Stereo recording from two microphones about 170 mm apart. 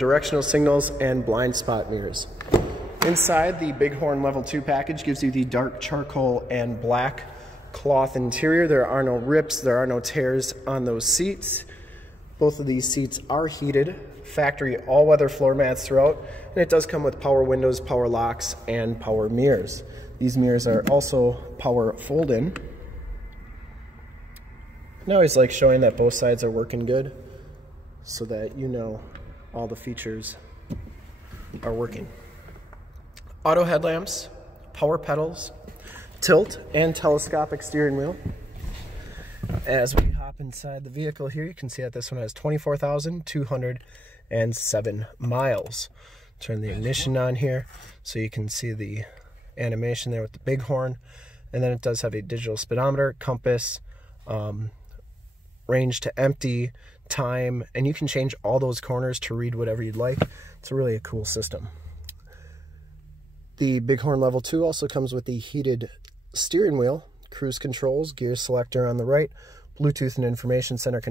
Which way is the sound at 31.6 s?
5° right (ahead or behind).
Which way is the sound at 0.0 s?
Centre (ahead or behind).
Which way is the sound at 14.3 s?
Centre (ahead or behind).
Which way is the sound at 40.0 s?
40° right (ahead or behind).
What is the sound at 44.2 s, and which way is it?
Speech, 10° left (ahead or behind).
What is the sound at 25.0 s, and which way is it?
Speech, 35° right (ahead or behind).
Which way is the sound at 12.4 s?
20° left (ahead or behind).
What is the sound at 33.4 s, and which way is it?
A man's voice, centre (ahead or behind).